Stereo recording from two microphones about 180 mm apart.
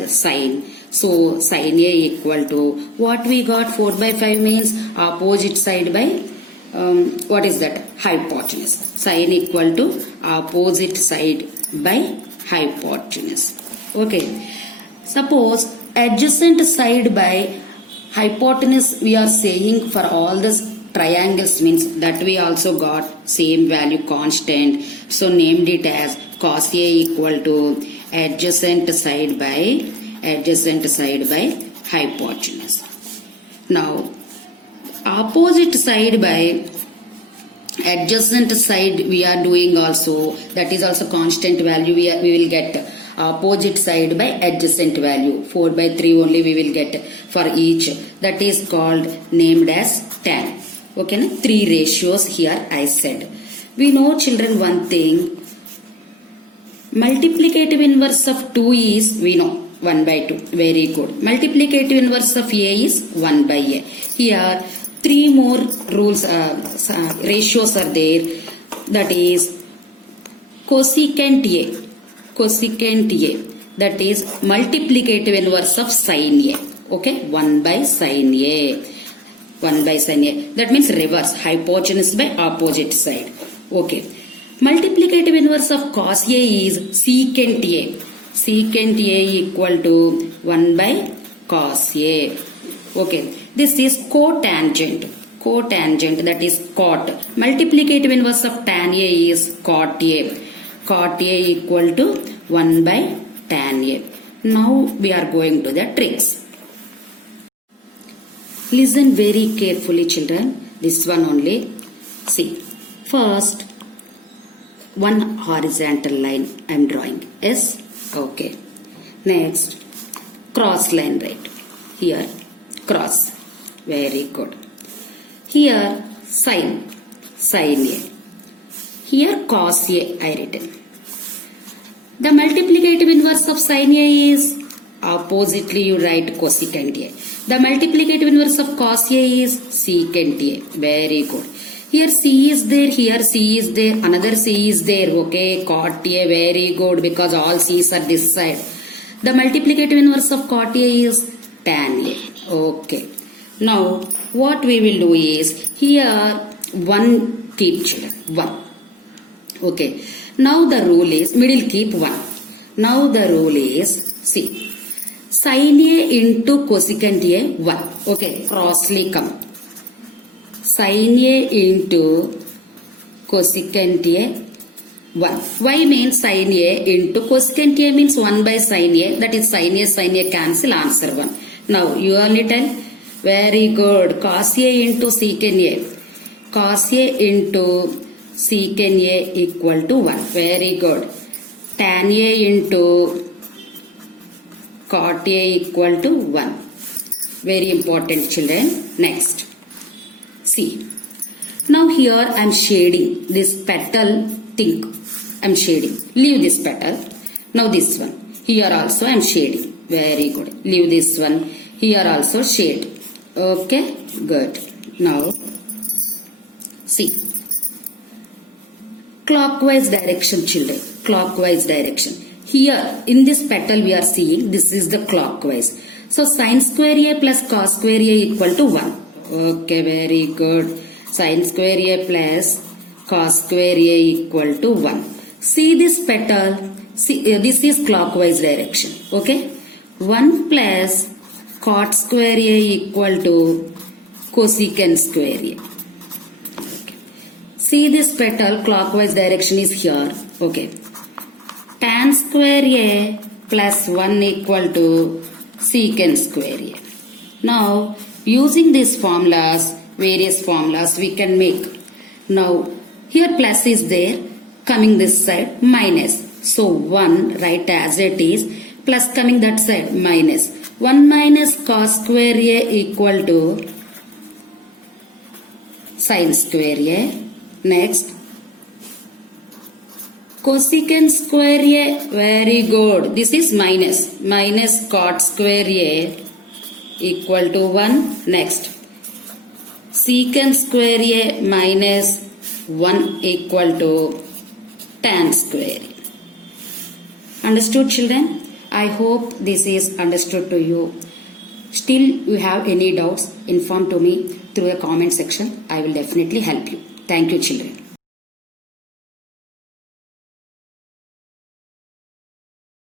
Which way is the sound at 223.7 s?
65° left (ahead or behind).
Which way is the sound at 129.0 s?
70° left (ahead or behind).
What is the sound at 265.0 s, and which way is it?
A woman's voice, 60° left (ahead or behind).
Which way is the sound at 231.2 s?
65° left (ahead or behind).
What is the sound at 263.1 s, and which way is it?
A woman's voice, 65° left (ahead or behind).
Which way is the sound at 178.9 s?
65° left (ahead or behind).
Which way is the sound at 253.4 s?
65° left (ahead or behind).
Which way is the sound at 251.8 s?
65° left (ahead or behind).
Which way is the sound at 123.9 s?
75° left (ahead or behind).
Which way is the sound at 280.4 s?
65° left (ahead or behind).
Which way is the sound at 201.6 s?
65° left (ahead or behind).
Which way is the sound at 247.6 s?
75° left (ahead or behind).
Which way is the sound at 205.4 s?
65° left (ahead or behind).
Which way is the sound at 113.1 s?
75° left (ahead or behind).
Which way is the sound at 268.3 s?
65° left (ahead or behind).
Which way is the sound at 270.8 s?
65° left (ahead or behind).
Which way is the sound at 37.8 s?
70° left (ahead or behind).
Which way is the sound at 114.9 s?
75° left (ahead or behind).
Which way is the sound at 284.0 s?
65° left (ahead or behind).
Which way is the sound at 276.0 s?
65° left (ahead or behind).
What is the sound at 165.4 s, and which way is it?
A woman's voice, 70° left (ahead or behind).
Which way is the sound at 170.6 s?
70° left (ahead or behind).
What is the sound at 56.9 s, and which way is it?
A woman's voice, 70° left (ahead or behind).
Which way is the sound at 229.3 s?
65° left (ahead or behind).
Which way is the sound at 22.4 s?
70° left (ahead or behind).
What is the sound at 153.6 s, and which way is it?
A woman's voice, 60° left (ahead or behind).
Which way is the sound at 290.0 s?
70° left (ahead or behind).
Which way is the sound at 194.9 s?
70° left (ahead or behind).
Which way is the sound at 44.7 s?
75° left (ahead or behind).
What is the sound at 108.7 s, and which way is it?
Speech, 65° left (ahead or behind).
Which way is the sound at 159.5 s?
70° left (ahead or behind).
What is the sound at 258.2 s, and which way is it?
A woman's voice, 60° left (ahead or behind).